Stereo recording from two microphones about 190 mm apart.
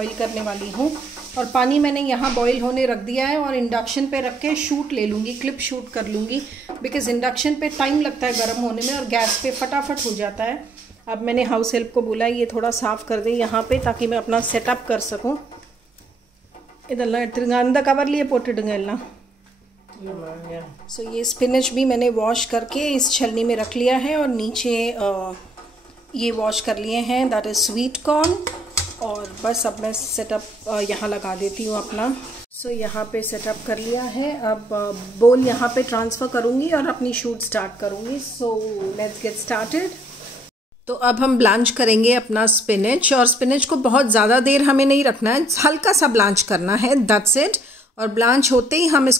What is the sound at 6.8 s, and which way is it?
Speech, centre (ahead or behind).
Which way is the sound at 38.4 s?
25° left (ahead or behind).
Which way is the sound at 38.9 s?
10° left (ahead or behind).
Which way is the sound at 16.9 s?
Centre (ahead or behind).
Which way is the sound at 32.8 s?
10° left (ahead or behind).